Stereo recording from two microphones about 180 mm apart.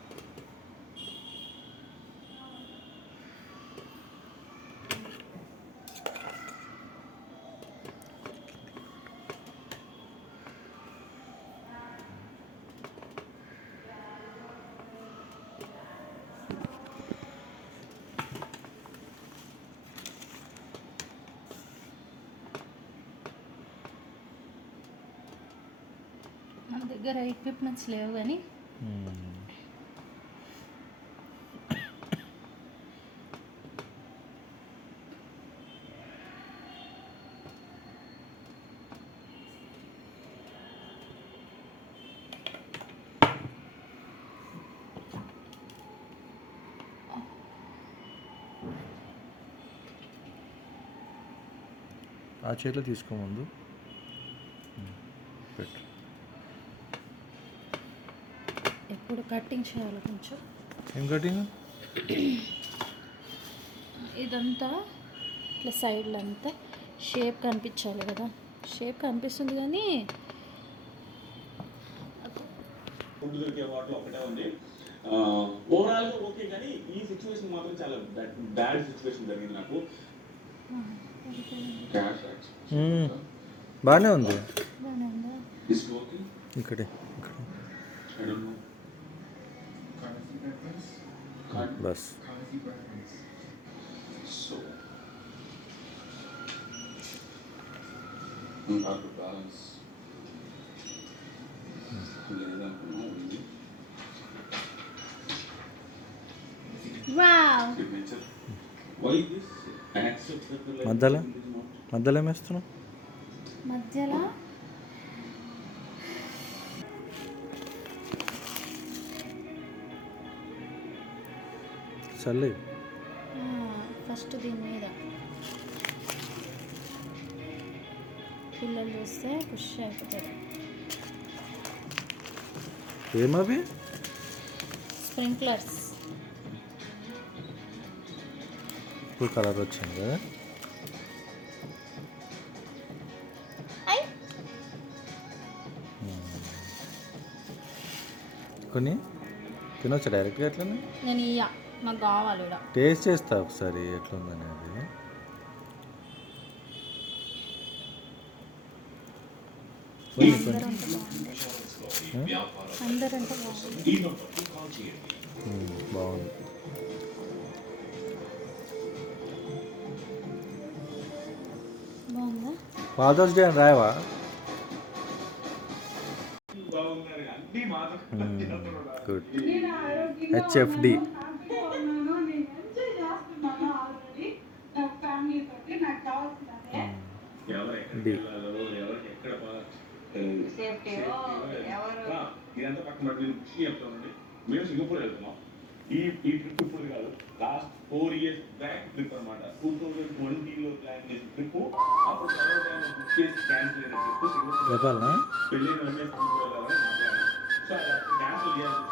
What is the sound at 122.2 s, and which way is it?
Speech, 5° left (ahead or behind).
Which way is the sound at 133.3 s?
5° left (ahead or behind).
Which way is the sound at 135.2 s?
30° right (ahead or behind).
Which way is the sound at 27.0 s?
50° right (ahead or behind).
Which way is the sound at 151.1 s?
35° right (ahead or behind).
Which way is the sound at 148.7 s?
25° left (ahead or behind).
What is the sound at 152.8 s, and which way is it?
Speech, 25° left (ahead or behind).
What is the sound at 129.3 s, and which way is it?
A woman's voice, 40° right (ahead or behind).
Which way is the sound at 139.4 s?
25° left (ahead or behind).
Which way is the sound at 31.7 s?
5° right (ahead or behind).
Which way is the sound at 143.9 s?
30° right (ahead or behind).